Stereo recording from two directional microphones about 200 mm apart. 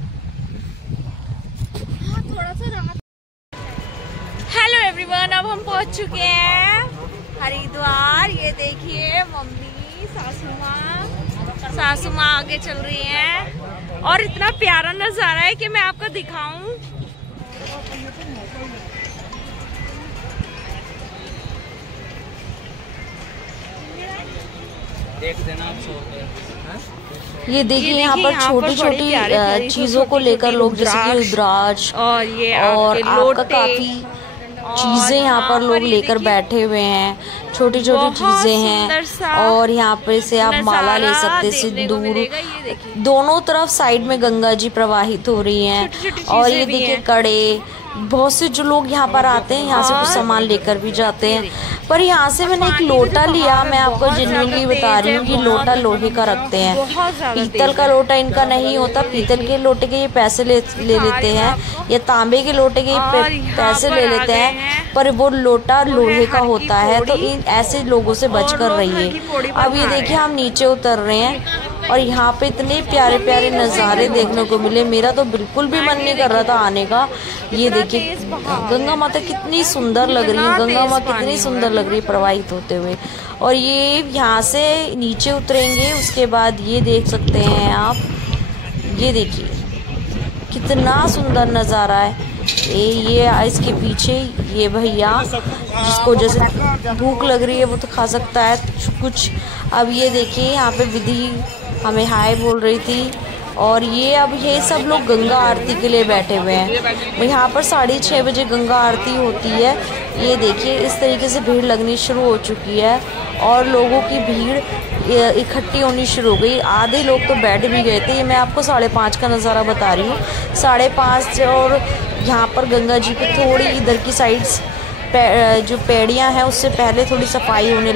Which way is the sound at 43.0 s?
15° left (ahead or behind).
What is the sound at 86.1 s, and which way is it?
A woman's voice, 15° left (ahead or behind).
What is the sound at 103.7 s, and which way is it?
A woman's voice, 15° left (ahead or behind).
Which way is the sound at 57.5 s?
15° left (ahead or behind).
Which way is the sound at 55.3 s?
20° left (ahead or behind).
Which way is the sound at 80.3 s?
15° right (ahead or behind).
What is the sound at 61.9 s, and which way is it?
A woman's voice, 15° left (ahead or behind).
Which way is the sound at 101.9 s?
20° left (ahead or behind).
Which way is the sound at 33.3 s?
5° left (ahead or behind).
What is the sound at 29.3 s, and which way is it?
A woman's voice, 15° left (ahead or behind).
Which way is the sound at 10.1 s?
35° left (ahead or behind).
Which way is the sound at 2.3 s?
55° right (ahead or behind).